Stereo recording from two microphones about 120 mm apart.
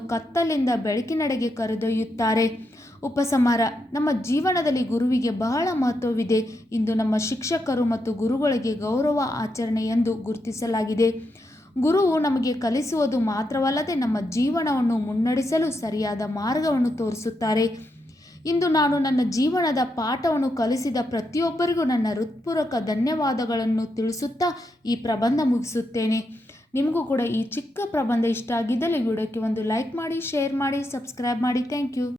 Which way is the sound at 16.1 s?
30° left (ahead or behind).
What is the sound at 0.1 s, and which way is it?
A woman's voice, 25° left (ahead or behind).